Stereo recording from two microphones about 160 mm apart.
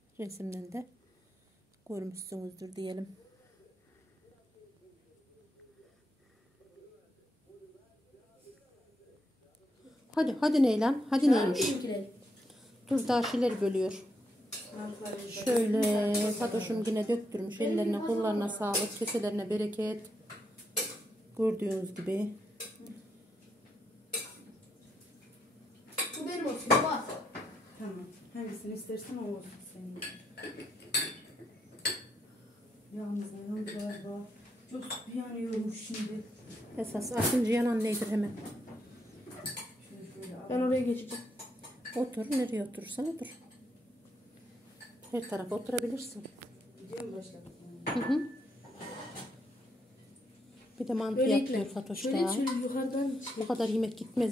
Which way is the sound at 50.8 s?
Centre (ahead or behind).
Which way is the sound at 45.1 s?
10° right (ahead or behind).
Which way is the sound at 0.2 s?
20° right (ahead or behind).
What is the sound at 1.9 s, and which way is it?
A woman's voice, 20° right (ahead or behind).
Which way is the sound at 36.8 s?
15° right (ahead or behind).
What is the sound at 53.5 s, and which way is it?
Speech, centre (ahead or behind).